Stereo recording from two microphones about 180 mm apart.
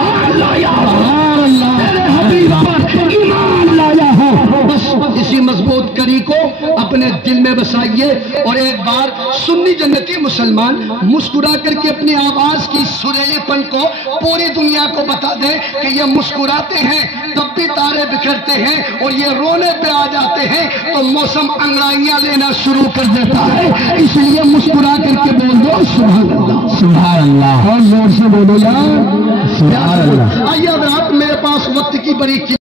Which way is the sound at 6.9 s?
40° right (ahead or behind).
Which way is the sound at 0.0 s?
40° right (ahead or behind).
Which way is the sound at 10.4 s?
35° right (ahead or behind).